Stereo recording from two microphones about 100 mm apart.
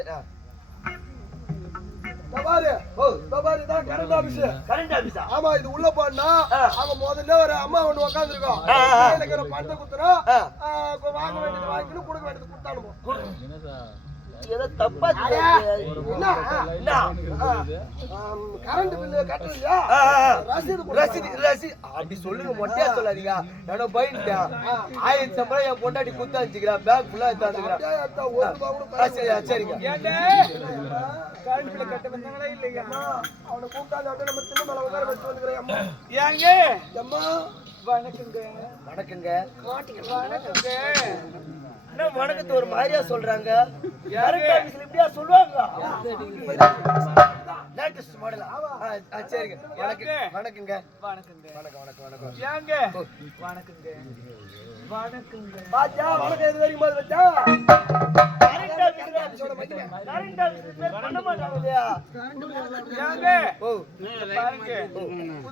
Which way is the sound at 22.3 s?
5° right (ahead or behind).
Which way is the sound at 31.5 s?
35° right (ahead or behind).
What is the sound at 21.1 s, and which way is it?
Music, 5° right (ahead or behind).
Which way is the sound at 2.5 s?
45° right (ahead or behind).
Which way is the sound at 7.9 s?
10° right (ahead or behind).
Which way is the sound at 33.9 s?
30° right (ahead or behind).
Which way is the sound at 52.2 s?
15° right (ahead or behind).